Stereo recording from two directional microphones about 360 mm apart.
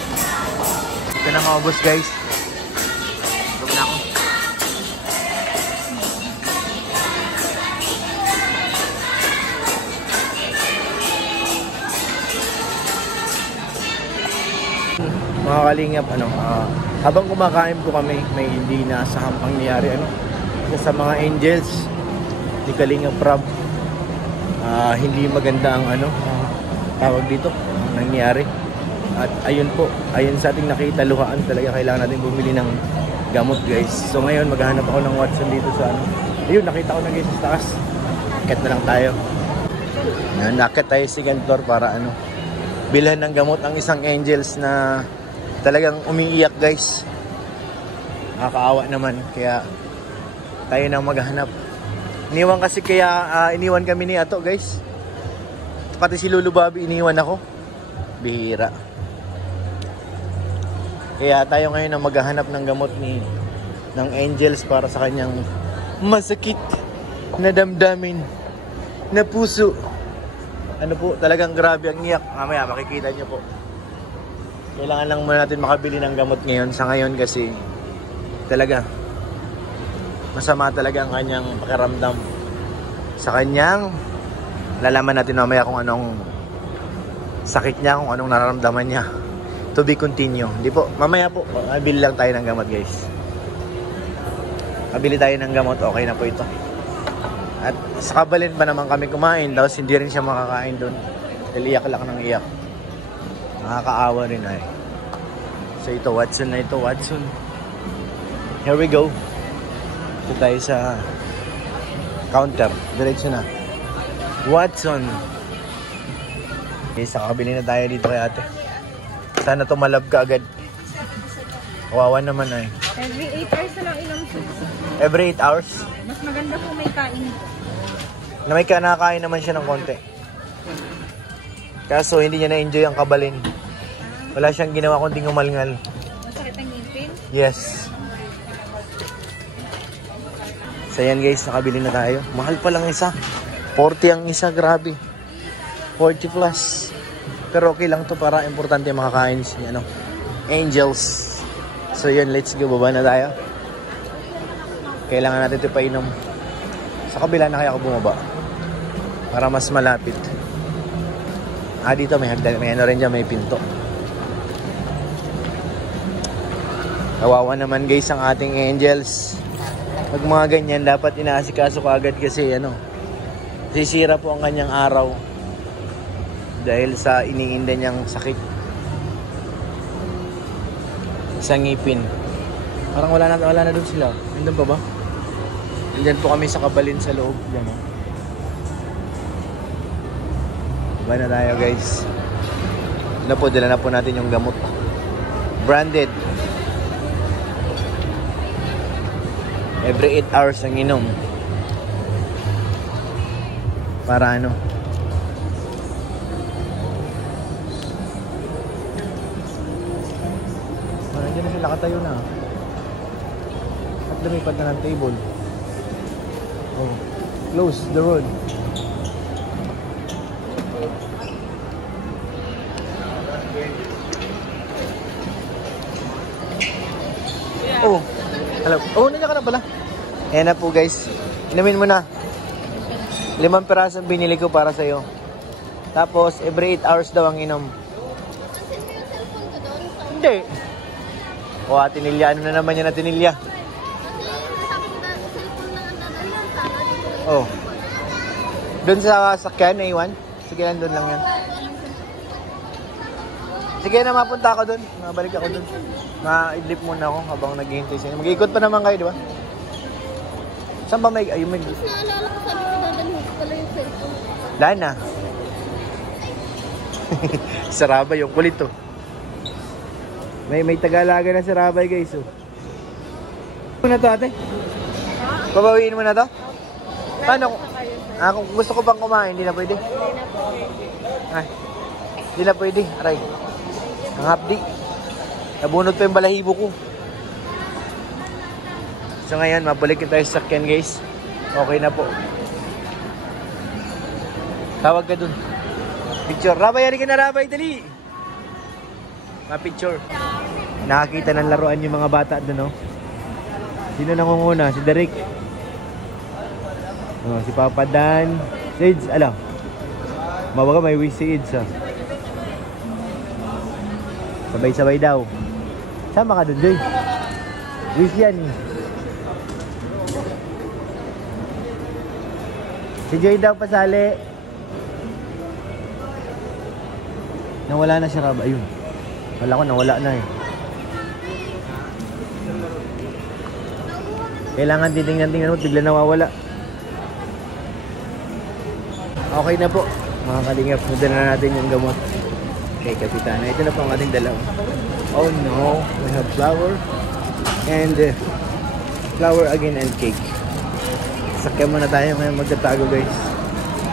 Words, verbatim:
Ito na maubos guys. Ito na ako. Mga kalingap, ano, uh, habang kumakain po kami, may hindi nasahang pangyayari, ano, sa mga angels ni Kalingap Rab. Uh, hindi maganda ang ano, uh, tawag dito, ang nangyari. At ayun po, ayun sa ating nakita, luhaan talaga, kailangan natin bumili ng gamot guys. So ngayon, maghahanap ako ng Watson dito sa ano. Ayun, nakita ko na guys sa taas. Akit na lang tayo. Ayan, nakit tayo si Gantor para ano, bilhan ng gamot ang isang angels na talagang umiiyak guys. Nakakaawa naman, kaya tayo nang maghanap. Iniwan kasi kaya uh, iniwan kami ni Ato guys. Pati si Lulu Bobby iniwan ako. Bihira. Kaya tayo ngayon ang maghahanap ng gamot ni ng angels para sa kanyang masakit na damdamin na puso. Ano po, talagang grabe ang iyak. Mamaya makikita niyo po. Kailangan lang muna natin makabili ng gamot ngayon. Sa ngayon kasi talaga masama talaga ang kanyang pakiramdam. Sa kanyang lalaman natin mamaya kung anong sakit niya, kung anong nararamdaman niya. To be continue. Hindi po, mamaya po mabili lang tayo ng gamot guys. Mabili tayo ng gamot, okay na po ito. At sa Kabalin pa naman kami kumain, tapos hindi rin siya makakain doon. Dahil iyak lang ng iyak. Nakakaawa rin ay. So ito, Watson na ito, Watson. Here we go. Ito tayo sa counter. Diretso na. Watson. Okay, sa kabili na tayo dito kay ate. Sana tumalab ka agad. Kawawa naman ay. Every eight hours na lang ilang susi. Every eight hours? Mas maganda kung may kain. Na may kanakain naman siya ng konti. Kaso hindi niya na-enjoy ang Kabalin. Wala siyang ginawa kundi ngumalngal. Masakit ang ngipin? Yes. So yan guys, nakabili na tayo. Mahal pa lang isa. forty ang isa, grabe. forty plus. Pero okay lang to para importante makakain si ano, angels. So yun, let's go. Baba na tayo. Kailangan natin ito painom. Sa kabila na kaya ako bumaba. Para mas malapit. Ah, dito may hagdan. May ano rin dyan, may pinto. Kawawa naman guys ang ating angels. Pag mga ganyan, dapat inaasikaso ka agad kasi ano, sisira po ang kanyang araw. Dahil sa iniinda niyang sakit. Isang ngipin. Parang wala na, wala na doon sila. Nandun pa ba? Diyan po kami sa Kabalin sa loob. Diyan o. Bye na tayo guys. Na po, dala na po natin yung gamot. Branded. Every eight hours ang inom. Para ano? Parang dyan na sila, katayo na. At lumipad na ng table. Oh, close the road. Oh, hello. Oh, nandiyan ka na pala. Ayan na po guys. Inumin mo na. Limang piraso ang binili ko para sa'yo. Tapos, every eight hours daw ang inom. Hindi. O, oh, Atinilya. Ano na naman yan, Atinilya? Oh. Doon sa sakyan, naiwan? Sige lang, doon lang yan. Sige na, mapunta ako doon. Mabalik ako doon. Ma-idlip muna ako habang naghihintay sa'yo. Mag-iikot pa naman kayo, di ba? Saan ba may... Ayun, may... Naalala ko, sabi ko dadalhin ko pala yung cellphone. Lana. Sarabay, yung kulit to. May, may Tagalaga na sarabay, guys. Oh. Ano na to, ate? Pabawiin mo na to? Paano? Ah, kung gusto ko bang kumain, hindi na pwede? Hindi na pwede. Ay, hindi na pwede. Aray. Ang hapdi. Nabunod pa yung balahibo ko. So ngayon, mabalikin tayo sa sakyan guys. Okay na po. Tawag ka dun. Picture. Rabay, halika na Rabay, dali. Ma-picture. Nakakita ng laruan yung mga bata dun, no? Sino nangunguna? Si Derek. Oh, si Papa Dan. Si Ids, alam. Mabaga may wish si Ids, ha? Sabay-sabay daw. Sama ka dun, Joy. Wish yan, eh. Si Joy daw pasali. Nawala na si Rab. Ayun. Wala ko, nawala na eh. Kailangan titingnan-tingnan mo, bigla nawawala. Okay na po. Mga kalingap, nadala na natin yung gamot kay Kapitana. Ito na po ang ating dalawa. Oh no, we have flour and uh, flour again and cake. Sakyan muna tayo ngayon magtatago guys.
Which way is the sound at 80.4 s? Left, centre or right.
Centre.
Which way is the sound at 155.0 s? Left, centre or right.
Centre.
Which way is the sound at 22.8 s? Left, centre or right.
Centre.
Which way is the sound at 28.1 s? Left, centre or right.
Centre.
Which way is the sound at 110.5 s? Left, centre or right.
Centre.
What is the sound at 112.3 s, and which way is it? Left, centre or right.
Speech, centre.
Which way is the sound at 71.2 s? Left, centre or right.
Centre.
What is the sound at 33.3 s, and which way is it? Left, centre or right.
Speech, centre.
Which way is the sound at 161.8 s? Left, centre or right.
Centre.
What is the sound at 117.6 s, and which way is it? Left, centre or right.
A man's voice, centre.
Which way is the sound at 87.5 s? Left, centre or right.
Centre.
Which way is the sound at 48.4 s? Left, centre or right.
Centre.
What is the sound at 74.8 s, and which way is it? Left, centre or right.
A man's voice, centre.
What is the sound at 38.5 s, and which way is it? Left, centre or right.
Speech, centre.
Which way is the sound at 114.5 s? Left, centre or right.
Centre.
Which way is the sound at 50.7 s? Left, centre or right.
Centre.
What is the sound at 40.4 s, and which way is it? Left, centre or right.
Speech, centre.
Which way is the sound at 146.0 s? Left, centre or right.
Centre.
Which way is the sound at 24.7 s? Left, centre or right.
Centre.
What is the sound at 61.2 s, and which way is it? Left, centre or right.
A man's voice, centre.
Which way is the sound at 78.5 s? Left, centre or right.
Centre.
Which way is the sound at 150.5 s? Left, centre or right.
Centre.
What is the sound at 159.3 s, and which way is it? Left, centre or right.
A man's voice, centre.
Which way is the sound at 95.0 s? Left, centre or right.
Centre.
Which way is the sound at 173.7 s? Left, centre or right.
Centre.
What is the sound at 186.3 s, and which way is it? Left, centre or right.
Speech, centre.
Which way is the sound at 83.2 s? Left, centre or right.
Centre.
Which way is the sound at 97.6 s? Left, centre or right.
Centre.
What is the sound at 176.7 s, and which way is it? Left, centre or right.
Speech, centre.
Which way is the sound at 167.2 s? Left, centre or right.
Centre.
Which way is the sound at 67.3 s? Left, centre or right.
Centre.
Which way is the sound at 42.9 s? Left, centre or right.
Centre.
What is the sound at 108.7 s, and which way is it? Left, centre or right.
Speech, centre.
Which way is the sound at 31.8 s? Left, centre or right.
Centre.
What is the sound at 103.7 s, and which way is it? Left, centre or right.
A man's voice, centre.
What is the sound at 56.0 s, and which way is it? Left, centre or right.
Speech, centre.